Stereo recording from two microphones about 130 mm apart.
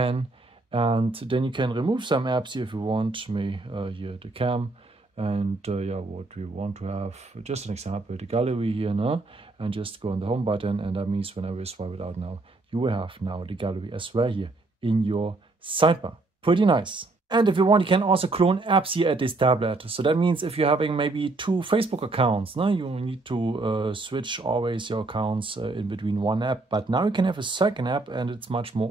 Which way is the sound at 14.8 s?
45° right (ahead or behind).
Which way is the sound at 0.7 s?
45° right (ahead or behind).